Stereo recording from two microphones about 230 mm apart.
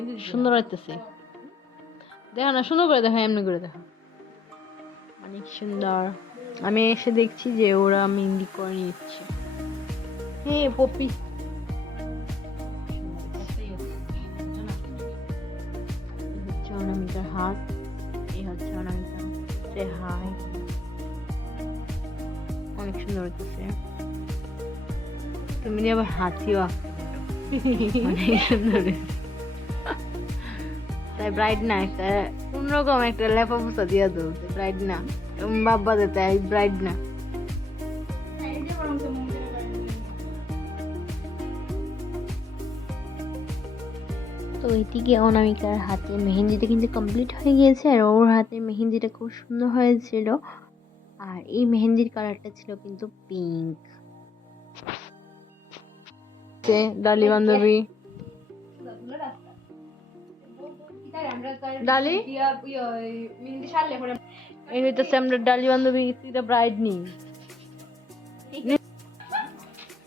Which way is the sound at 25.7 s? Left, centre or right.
Centre.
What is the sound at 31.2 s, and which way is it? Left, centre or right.
Speech, centre.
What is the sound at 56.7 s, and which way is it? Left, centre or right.
Speech, centre.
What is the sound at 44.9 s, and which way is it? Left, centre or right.
Speech, left.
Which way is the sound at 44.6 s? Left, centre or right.
Left.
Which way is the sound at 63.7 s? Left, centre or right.
Centre.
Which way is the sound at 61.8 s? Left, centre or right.
Centre.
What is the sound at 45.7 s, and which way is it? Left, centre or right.
Speech, centre.